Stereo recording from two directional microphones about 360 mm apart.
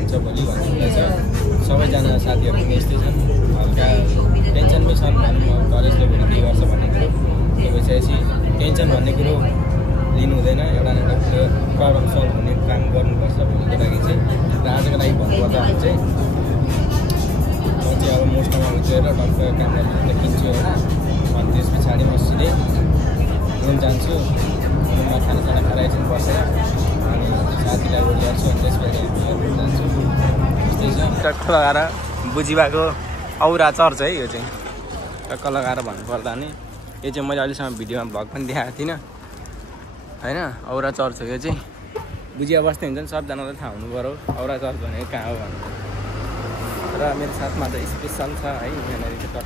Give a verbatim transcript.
भोलि भन्नुहुँदैछ सबैजना साथीहरू पनि यस्तै छन् हल्का टेन्सनमै छन् भनौँ न कलेजले भोलि के गर्छ भन्ने कुरो त्यो भइसकेपछि टेन्सन भन्ने कुरो लिनु हुँदैन एउटा न एउटा प्रब्लम सल्भ हुने काम गर्नुपर्छ भोलिको लागि चाहिँ र आजको लागि भन्नुपर्दा चाहिँ म चाहिँ अब मोस्टमा उठेर डक्टर काम गर्नु किन्छु होइन अनि त्यस पछाडि म सिधै रुम जान्छु रुममा खानासाना खाएर एकछिन बसेर अनि साथीलाई ओर्याउँछु अनि त्यस पछाडि रुम जान्छु त्यस्तै छ टक्क लगाएर बुझिबाको औरा चर्च है यो चाहिँ टक्क लगाएर भन्नुपर्दा नि यो चाहिँ मैले अहिलेसम्म भिडियोमा भ्लग पनि देखाएको थिइनँ होइन औरा चर्च हो यो चाहिँ बुझिया बस्दै हुन्छ नि सबजनालाई थाहा हुनु पऱ्यो औरा चर्च भनेको कहाँ हो भनेर र मेरो साथमा त स्पेसल छ है यहाँनिर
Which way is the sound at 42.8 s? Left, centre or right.
Centre.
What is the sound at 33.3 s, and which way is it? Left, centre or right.
Speech, centre.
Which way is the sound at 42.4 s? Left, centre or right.
Right.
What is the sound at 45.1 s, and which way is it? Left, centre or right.
Speech, centre.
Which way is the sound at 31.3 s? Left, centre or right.
Centre.